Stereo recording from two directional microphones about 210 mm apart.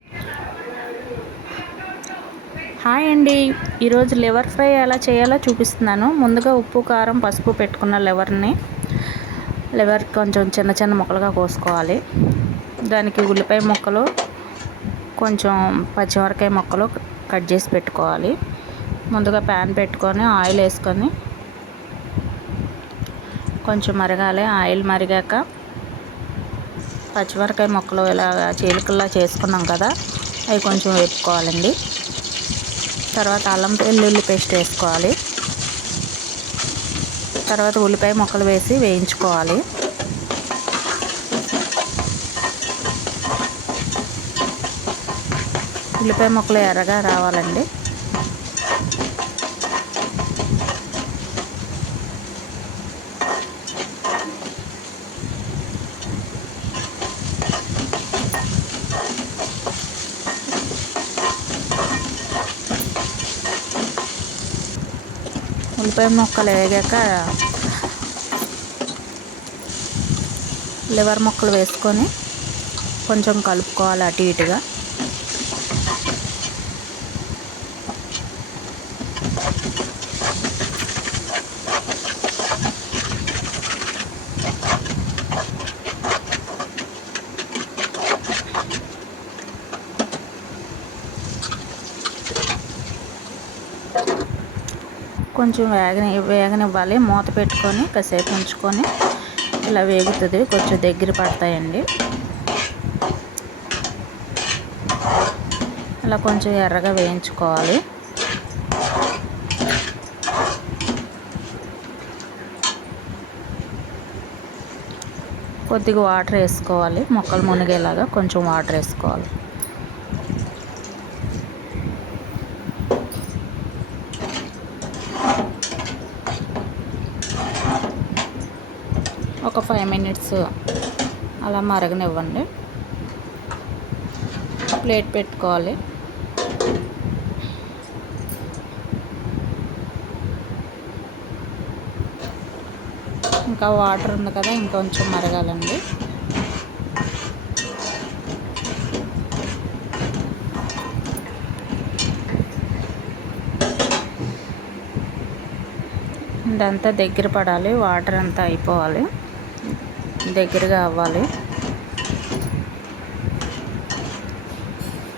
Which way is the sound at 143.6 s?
20° right (ahead or behind).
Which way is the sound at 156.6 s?
25° right (ahead or behind).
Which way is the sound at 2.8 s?
35° right (ahead or behind).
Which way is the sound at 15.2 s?
35° right (ahead or behind).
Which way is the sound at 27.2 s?
25° right (ahead or behind).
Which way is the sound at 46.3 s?
35° right (ahead or behind).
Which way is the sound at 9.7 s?
30° right (ahead or behind).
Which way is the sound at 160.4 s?
25° right (ahead or behind).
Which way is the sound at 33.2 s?
20° right (ahead or behind).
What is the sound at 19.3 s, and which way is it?
A woman's voice, 30° right (ahead or behind).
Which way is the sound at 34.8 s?
35° right (ahead or behind).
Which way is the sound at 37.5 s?
30° right (ahead or behind).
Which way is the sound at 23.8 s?
25° right (ahead or behind).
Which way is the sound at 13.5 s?
30° right (ahead or behind).